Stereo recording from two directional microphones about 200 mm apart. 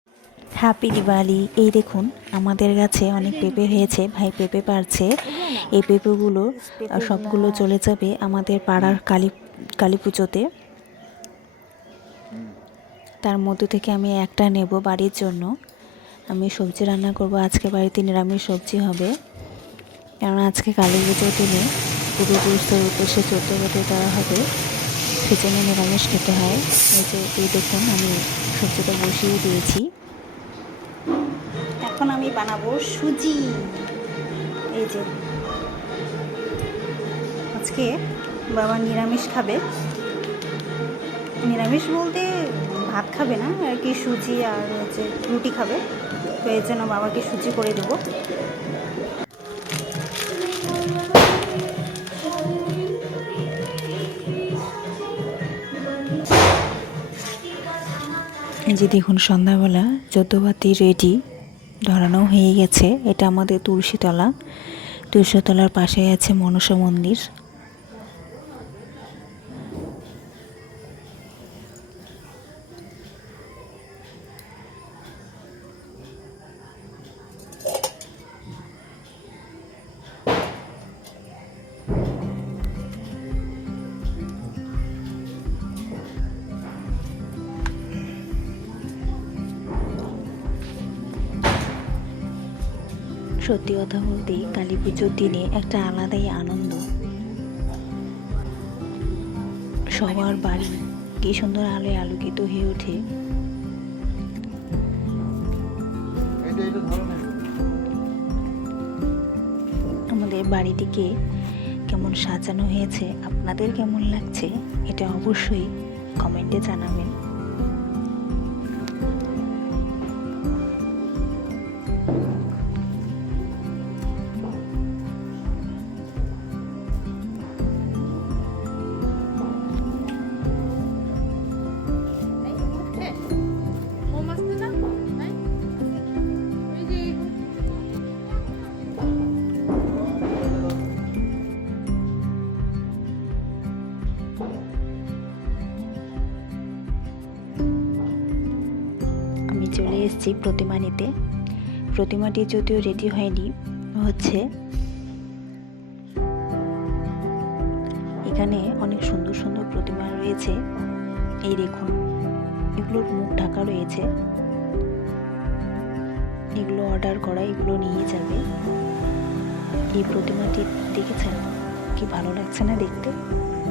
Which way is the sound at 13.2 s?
50° left (ahead or behind).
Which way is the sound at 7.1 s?
45° left (ahead or behind).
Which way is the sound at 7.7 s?
55° left (ahead or behind).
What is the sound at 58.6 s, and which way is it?
A woman's voice, 45° left (ahead or behind).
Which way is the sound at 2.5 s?
55° left (ahead or behind).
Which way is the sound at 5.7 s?
60° left (ahead or behind).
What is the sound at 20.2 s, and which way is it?
Speech, 55° left (ahead or behind).